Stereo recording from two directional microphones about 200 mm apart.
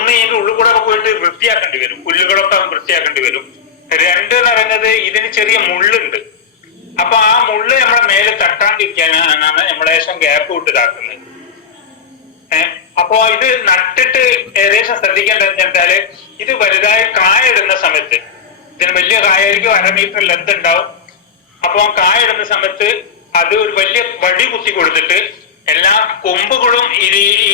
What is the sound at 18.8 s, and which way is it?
A man's voice, 45° left (ahead or behind).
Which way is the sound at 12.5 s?
45° left (ahead or behind).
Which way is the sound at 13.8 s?
40° left (ahead or behind).